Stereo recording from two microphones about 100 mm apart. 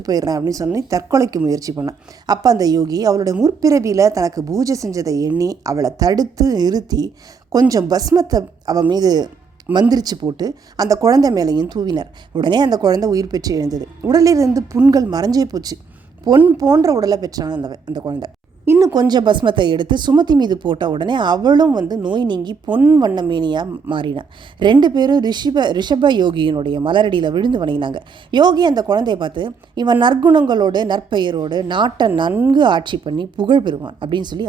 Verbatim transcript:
போயிடுறேன் அப்படின்னு சொல்லி தற்கொலைக்கு முயற்சி பண்ணான். அப்போ அந்த யோகி அவளுடைய முற்பிறவியில் தனக்கு பூஜை செஞ்சதை எண்ணி அவளை தடுத்து நிறுத்தி கொஞ்சம் பஸ்மத்தை அவள் மீது மந்திரிச்சு போட்டு அந்த குழந்தை மேலேயும் தூவினார். உடனே அந்த குழந்தை உயிர் பெற்று எழுந்தது. உடலிலிருந்து புண்கள் மறைஞ்சே போச்சு. பொன் போன்ற உடலை பெற்றான் அந்த அந்த குழந்தை. இன்னும் கொஞ்சம் பஸ்மத்தை எடுத்து சுமதி மீது போட்ட உடனே அவளும் வந்து நோய் நீங்கி பொன் வண்ண மேனியாக மாறினான். ரெண்டு பேரும் ரிஷப ரிஷப யோகியினுடைய மலரடியில் விழுந்து வணங்கினாங்க. யோகி அந்த குழந்தையை பார்த்து, இவன் நற்குணங்களோடு நற்பெயரோடு நாட்டை நன்கு ஆட்சி பண்ணி புகழ் பெறுவான் அப்படின்னு சொல்லி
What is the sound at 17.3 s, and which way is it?
Speech, 40° right (ahead or behind).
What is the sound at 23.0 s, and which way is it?
Speech, 50° right (ahead or behind).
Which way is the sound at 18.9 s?
45° right (ahead or behind).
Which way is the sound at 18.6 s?
25° right (ahead or behind).